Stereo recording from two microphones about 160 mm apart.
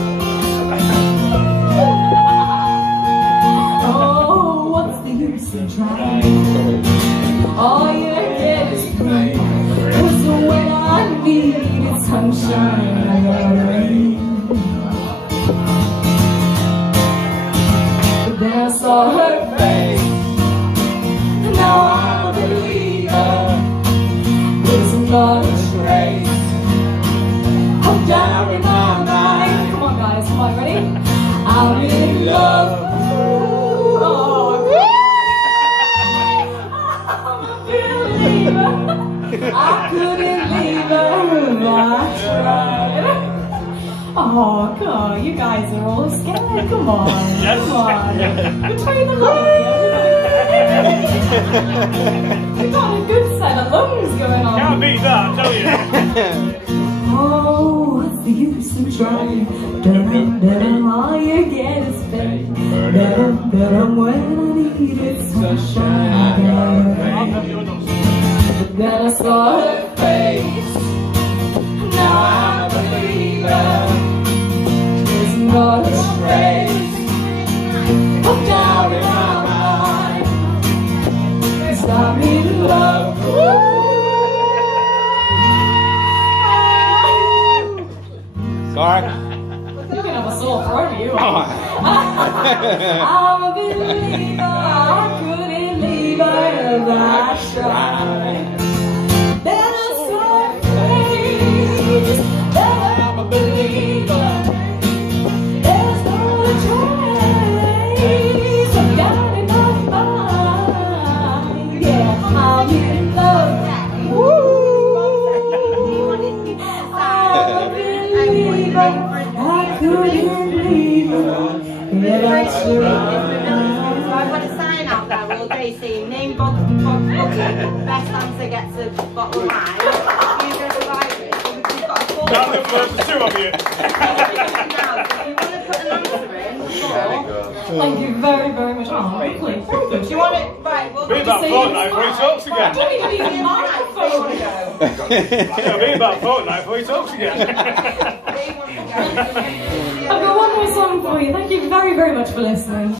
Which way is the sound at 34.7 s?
25° right (ahead or behind).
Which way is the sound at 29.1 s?
30° right (ahead or behind).